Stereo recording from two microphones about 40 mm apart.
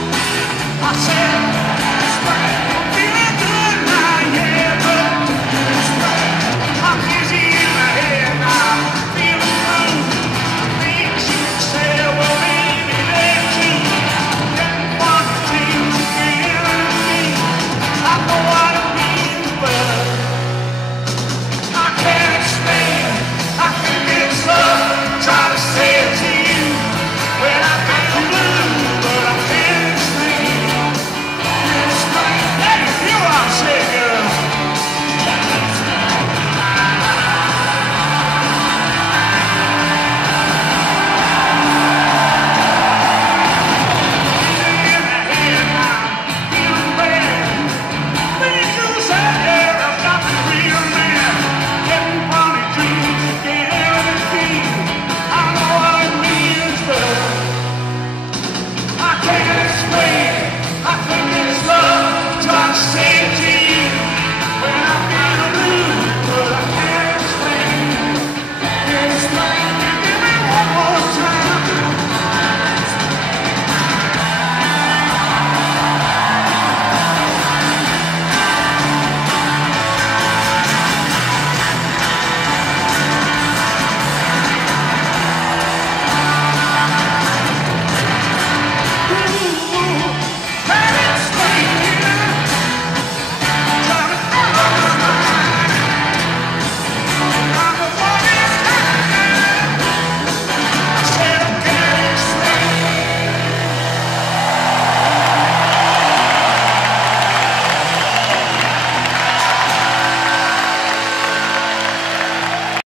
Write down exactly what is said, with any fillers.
I said, spring, feeling good in my head. Spring, I'm dizzy in my head now. Feeling blue. Things you said were maybe there too. Didn't want to change again and again. I know what it means, but I can't explain. I think it's love. Try to say it to you when I feel blue, but I can't explain. It's spring. Hey, you are sick, girl. In my head, I'm feeling bad. Things you said, yeah, have got me real mad. Getting funny dreams again and again. I know what it means, but I can't explain. I think it's love. Try to say it to you when I feel blue, but I can't explain. It's spring. Give me one more time.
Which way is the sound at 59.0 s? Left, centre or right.
Right.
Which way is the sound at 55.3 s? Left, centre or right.
Right.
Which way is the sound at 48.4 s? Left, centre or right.
Right.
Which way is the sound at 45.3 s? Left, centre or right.
Right.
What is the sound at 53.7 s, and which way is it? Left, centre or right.
Music, right.